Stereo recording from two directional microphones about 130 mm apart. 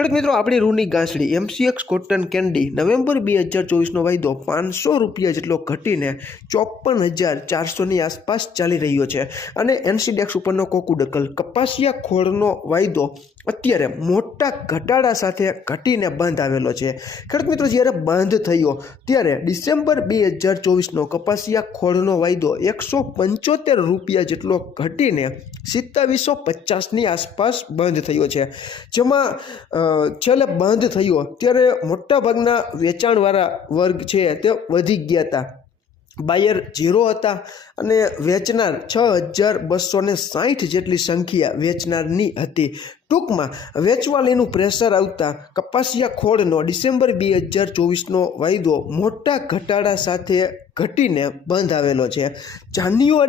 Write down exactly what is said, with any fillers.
મિત્રો આપણી રૂની ગાંસડી MCX cotton candy November બે હજાર ચોવીસનો વાયદો પાંચસો રૂપિયા જેટલો ઘટીને ચોપન હજાર ચારસોની આસપાસ ચાલી રહ્યો છે અને એનસીડેક્સ ઉપરનો કોકુડકલ કપાસિયા ખોળનો વાયદો અત્યારે મોટા ઘટાડા સાથે ઘટીને બંધ આવેલો છે। ખેડૂત મિત્રો જ્યારે બંધ થયો ત્યારે ડિસેમ્બર બે હજાર ચોવીસનો કપાસિયા ખોળનો વાયદો એકસો પંચોતેર રૂપિયા જેટલો ઘટીને સિત્તાવીસો પચાસની આસપાસ બંધ થયો છે, જેમાં છેલ્લે બંધ થયો ત્યારે મોટાભાગના વેચાણવાળા વર્ગ છે તે વધી ગયા હતા। બાયર ઝીરો હતા અને વેચનાર છ હજાર બસો ને સાઠ જેટલી સંખ્યા વેચનારની હતી। ટૂંકમાં વેચવાલીનું પ્રેશર આવતા કપાસિયા ખોળનો ડિસેમ્બર બે હજાર ચોવીસનો વાયદો મોટા ઘટાડા સાથે ઘટીને બંધ આવેલો છે। જાન્યુઆરી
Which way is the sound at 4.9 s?
30° left (ahead or behind).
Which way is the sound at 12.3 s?
20° left (ahead or behind).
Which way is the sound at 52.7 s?
25° left (ahead or behind).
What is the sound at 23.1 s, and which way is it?
A man's voice, 40° left (ahead or behind).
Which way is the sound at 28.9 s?
35° left (ahead or behind).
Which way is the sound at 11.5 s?
45° left (ahead or behind).